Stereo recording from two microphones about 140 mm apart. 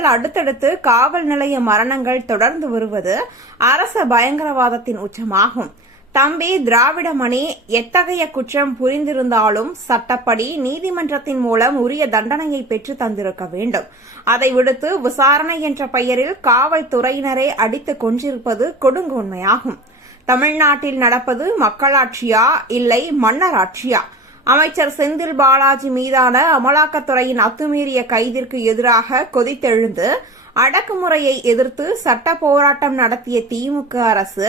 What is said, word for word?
அடுத்தடுத்து காவல் நிலைய மரணங்கள் தொடர்ந்து வருவது அரச பயங்கரவாதத்தின் உச்சமாகும். தம்பி திராவிடமணி எத்தகைய குற்றம் புரிந்திருந்தாலும் சட்டப்படி நீதிமன்றத்தின் மூலம் உரிய தண்டனையை பெற்று தந்திருக்க வேண்டும். அதை விடுத்து விசாரணை என்ற பெயரில் காவல்துறையினரை அடித்து கொன்றிருப்பது கொடுங்கோன்மையாகும். தமிழ்நாட்டில் நடப்பது மக்களாட்சியா இல்லை மன்னராட்சியா? அமைச்சர் செந்தில் பாலாஜி மீதான அமலாக்கத்துறையின் அத்துமீறிய கைதிற்கு எதிராக கொதித்தெழுந்து அடக்குமுறையை எதிர்த்து சட்ட போராட்டம் நடத்திய திமுக அரசு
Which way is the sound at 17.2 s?
20° right (ahead or behind).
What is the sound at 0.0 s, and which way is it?
A woman's voice, 20° right (ahead or behind).